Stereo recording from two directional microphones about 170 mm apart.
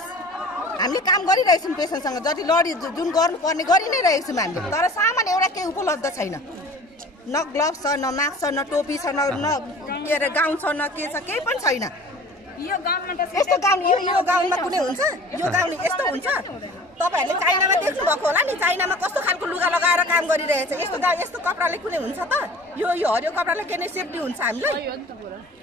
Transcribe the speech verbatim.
हामीले काम गरिरहेछौँ पेसेन्टसँग जति लडी जुन गर्नुपर्ने गरि नै रहेछौँ हामीले तर सामान एउटा केही उपलब्ध छैन न ग्लोभ्स छ न मास्क छ न टोपी छ न के अरे गाउन छ न के छ केही पनि छैन यो गाउनमा त यस्तो गाउन यो यो गाउनमा कुनै हुन्छ यो गाउन यस्तो हुन्छ तपाईहरुले चाइनामा देख्नु भएको होला नि चाइनामा कस्तो खालको लुगा लगाएर काम गरिरहेछ यस्तो यस्तो कपडाले कुनै हुन्छ त यो यो हरियो कपडाले के नै सेफ्टी हुन्छ हामीलाई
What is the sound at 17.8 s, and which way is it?
Speech, 15° right (ahead or behind).